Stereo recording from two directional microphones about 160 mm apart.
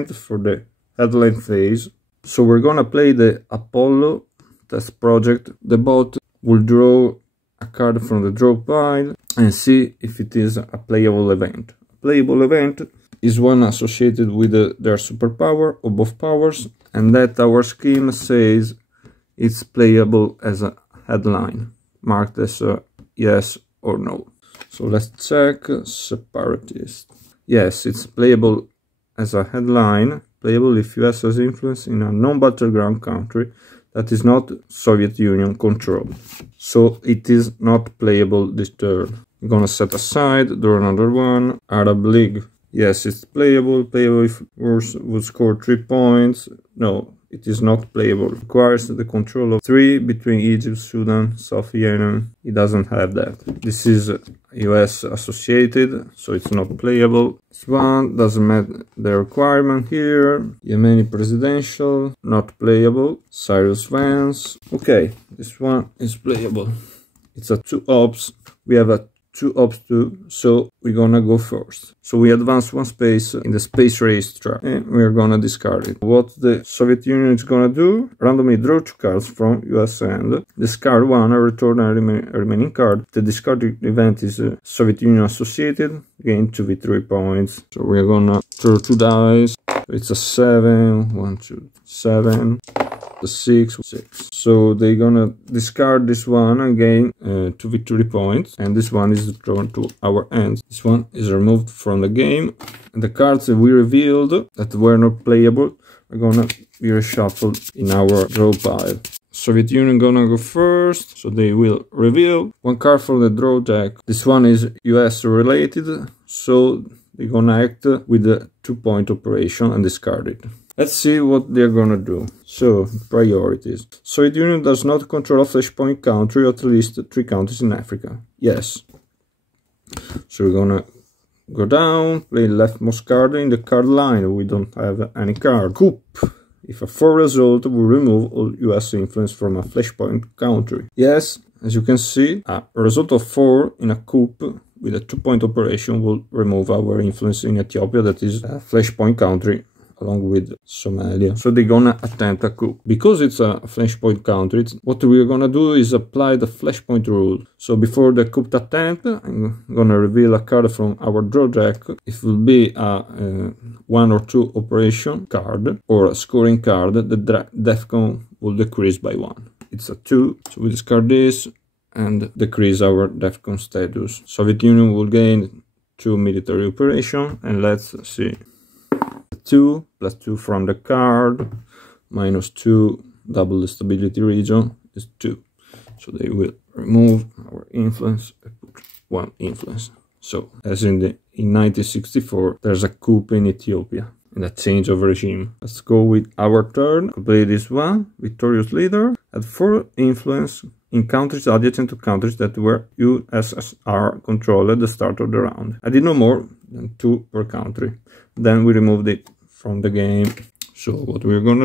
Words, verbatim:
for the headline phase. So we're gonna play the Apollo test project. The bot will draw a card from the draw pile and see if it is a playable event. A playable event is one associated with the, their superpower or both powers, and that our scheme says it's playable as a headline, marked as a yes or no. So let's check Separatist. Yes, it's playable as a headline, playable if U S has influence in a non-battleground country that is not Soviet Union controlled. So it is not playable this turn. I'm gonna set aside, draw another one. Arab League. Yes, it's playable. Playable if Wars would score three points. No, it is not playable. Requires the control of three between Egypt, Sudan, South Yemen. It doesn't have that. This is U S associated, so it's not playable. This one doesn't meet the requirement here. Yemeni presidential, not playable. Cyrus Vance. Okay, this one is playable. It's a two ops. We have a two ops two, so we're gonna go first. So we advance one space in the space race trap and we're gonna discard it. What the Soviet Union is gonna do: randomly draw two cards from U S hand, discard one and return a, rem a remaining card. The discarded event is uh, Soviet Union associated, gain two v three points. So we're gonna throw two dice. It's a seven, one, two, seven. The six, six. So they're gonna discard this one and gain uh, two victory points, and this one is drawn to our hands. This one is removed from the game, and the cards that we revealed that were not playable are gonna be reshuffled in our draw pile. Soviet Union gonna go first, so they will reveal one card from the draw deck. This one is U S related, so they're gonna act with the two-point operation and discard it. Let's see what they're gonna do. So, priorities. Soviet Union does not control a flashpoint country, or at least three countries in Africa. Yes. So we're gonna go down, play leftmost card in the card line. We don't have any card. Coup. If a four result, we remove all U S influence from a flashpoint country. Yes, as you can see, a result of four in a coup with a two-point operation will remove our influence in Ethiopia, that is a flashpoint country, along with Somalia. So they're gonna attempt a coup. Because it's a flashpoint country, what we're gonna do is apply the flashpoint rule. So before the coup attempt, I'm gonna reveal a card from our draw deck. It will be a uh, one or two operation card, or a scoring card. The defcon will decrease by one. It's a two, so we discard this and decrease our defcon status. Soviet Union will gain two military operation, and let's see. two plus two from the card minus two, double the stability region is two. So they will remove our influence and put one influence. So as in the in nineteen sixty-four, there's a coup in Ethiopia and a change of regime. Let's go with our turn. Play this one. Victorious leader had four influence in countries adjacent to countries that were U S S R controlled at the start of the round. I did no more than two per country. Then we removed it from the game. So what we're gonna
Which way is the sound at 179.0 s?
20° left (ahead or behind).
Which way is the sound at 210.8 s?
70° left (ahead or behind).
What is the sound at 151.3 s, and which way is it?
Speech, 15° left (ahead or behind).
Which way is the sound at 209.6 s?
30° left (ahead or behind).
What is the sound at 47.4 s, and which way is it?
Speech, 25° left (ahead or behind).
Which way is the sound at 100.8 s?
45° left (ahead or behind).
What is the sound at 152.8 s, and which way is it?
Speech, 35° left (ahead or behind).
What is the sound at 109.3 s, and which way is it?
Speech, 70° left (ahead or behind).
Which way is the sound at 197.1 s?
15° left (ahead or behind).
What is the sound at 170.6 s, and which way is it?
Speech, 45° left (ahead or behind).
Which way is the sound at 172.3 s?
30° left (ahead or behind).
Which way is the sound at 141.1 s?
25° left (ahead or behind).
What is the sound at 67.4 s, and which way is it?
Speech, 25° left (ahead or behind).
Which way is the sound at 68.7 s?
15° left (ahead or behind).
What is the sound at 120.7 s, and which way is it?
Speech, 45° left (ahead or behind).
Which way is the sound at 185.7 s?
55° left (ahead or behind).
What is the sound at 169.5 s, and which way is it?
Speech, 25° left (ahead or behind).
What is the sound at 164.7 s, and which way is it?
Speech, 30° left (ahead or behind).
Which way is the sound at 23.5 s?
20° left (ahead or behind).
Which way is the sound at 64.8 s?
15° left (ahead or behind).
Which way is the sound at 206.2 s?
30° left (ahead or behind).